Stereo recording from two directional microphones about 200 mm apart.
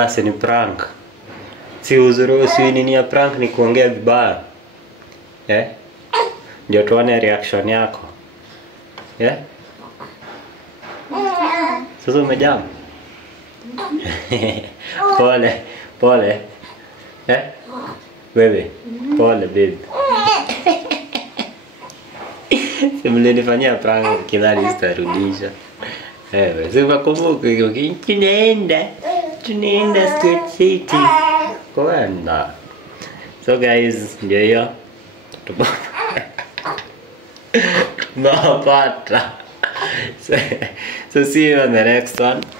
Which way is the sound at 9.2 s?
50° right (ahead or behind).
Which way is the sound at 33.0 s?
45° right (ahead or behind).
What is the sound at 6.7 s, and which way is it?
Speech, 50° right (ahead or behind).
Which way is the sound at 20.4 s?
50° right (ahead or behind).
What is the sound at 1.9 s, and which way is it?
Speech, 50° right (ahead or behind).